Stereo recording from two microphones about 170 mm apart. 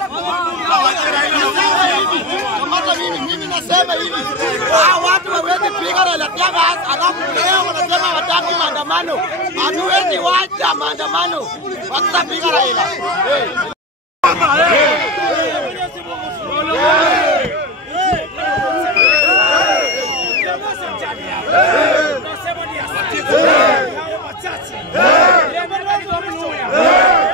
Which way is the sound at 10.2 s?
40° right (ahead or behind).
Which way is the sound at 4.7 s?
40° right (ahead or behind).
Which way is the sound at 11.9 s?
40° right (ahead or behind).